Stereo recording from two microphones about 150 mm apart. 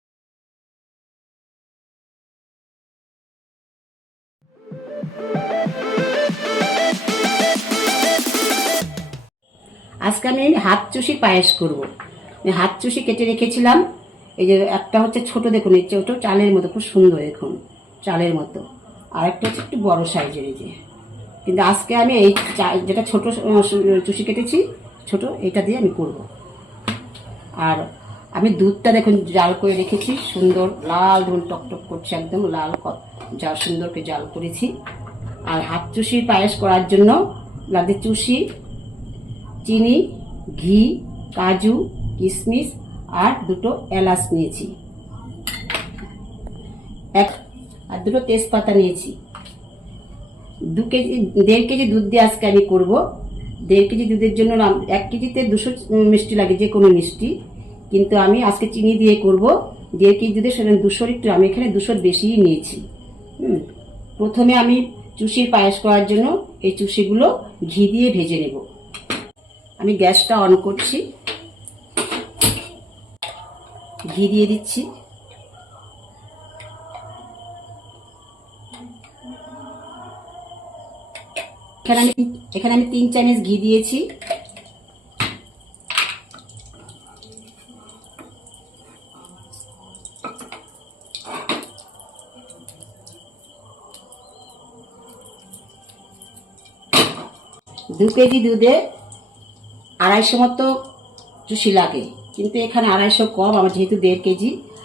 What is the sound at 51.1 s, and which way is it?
Speech, 20° right (ahead or behind).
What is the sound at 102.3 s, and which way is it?
A woman's voice, 30° right (ahead or behind).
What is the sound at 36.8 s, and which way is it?
A woman's voice, 15° right (ahead or behind).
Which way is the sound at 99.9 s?
20° right (ahead or behind).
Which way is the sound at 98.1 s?
25° right (ahead or behind).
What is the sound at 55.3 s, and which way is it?
Speech, 20° right (ahead or behind).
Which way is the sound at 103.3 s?
45° right (ahead or behind).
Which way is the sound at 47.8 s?
35° right (ahead or behind).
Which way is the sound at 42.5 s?
15° right (ahead or behind).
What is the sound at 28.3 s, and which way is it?
A woman's voice, 15° right (ahead or behind).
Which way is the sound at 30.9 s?
20° right (ahead or behind).